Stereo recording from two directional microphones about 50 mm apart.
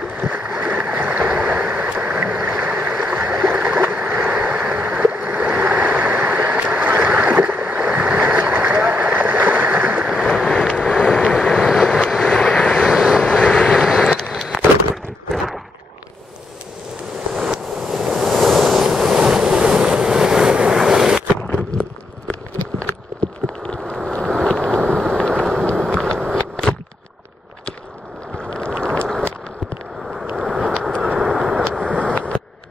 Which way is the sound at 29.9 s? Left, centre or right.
Centre.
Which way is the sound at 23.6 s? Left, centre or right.
Centre.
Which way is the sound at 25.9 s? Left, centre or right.
Centre.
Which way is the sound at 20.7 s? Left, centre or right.
Centre.